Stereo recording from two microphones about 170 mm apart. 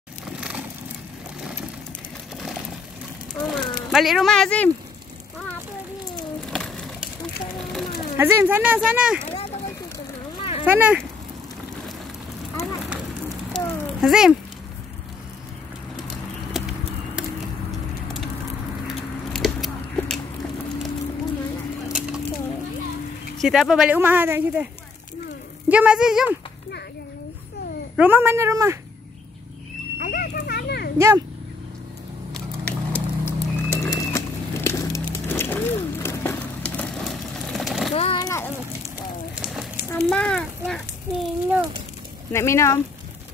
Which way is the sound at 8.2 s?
15° right (ahead or behind).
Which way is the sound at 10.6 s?
10° right (ahead or behind).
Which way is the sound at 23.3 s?
Centre (ahead or behind).